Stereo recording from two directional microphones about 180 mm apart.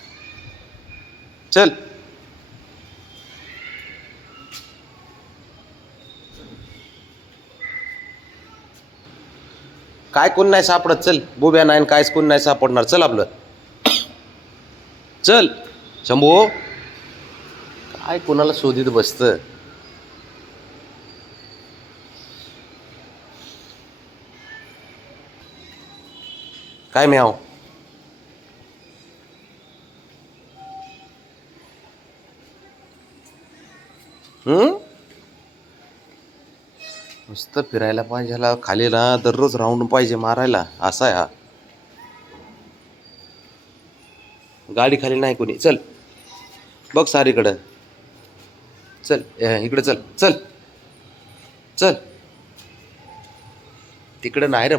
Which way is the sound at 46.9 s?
20° left (ahead or behind).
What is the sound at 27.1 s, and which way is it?
Speech, 5° left (ahead or behind).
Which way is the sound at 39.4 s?
20° left (ahead or behind).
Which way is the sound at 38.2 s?
10° left (ahead or behind).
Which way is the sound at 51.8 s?
15° left (ahead or behind).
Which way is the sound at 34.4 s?
15° left (ahead or behind).